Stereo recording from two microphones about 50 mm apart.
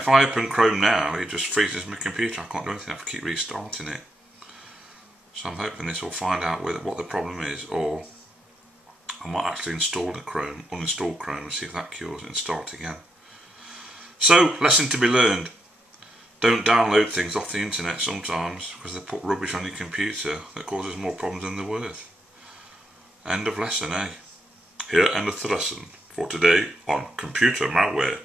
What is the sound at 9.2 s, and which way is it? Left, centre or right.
Speech, centre.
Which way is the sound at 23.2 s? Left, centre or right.
Centre.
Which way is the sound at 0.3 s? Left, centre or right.
Centre.